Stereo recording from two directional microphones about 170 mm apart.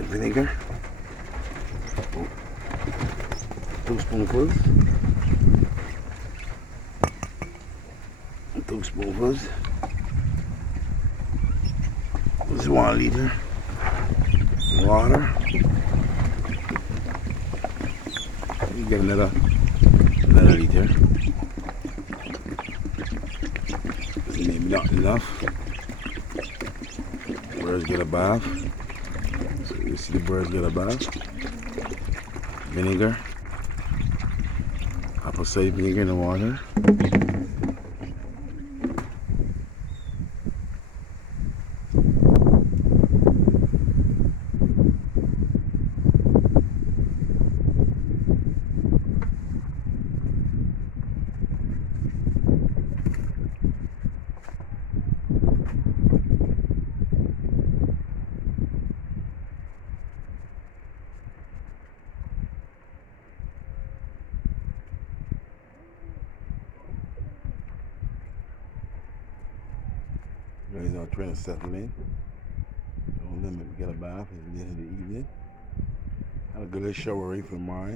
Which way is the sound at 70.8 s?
5° left (ahead or behind).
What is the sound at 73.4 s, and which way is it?
Speech, centre (ahead or behind).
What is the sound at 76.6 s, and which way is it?
Speech, centre (ahead or behind).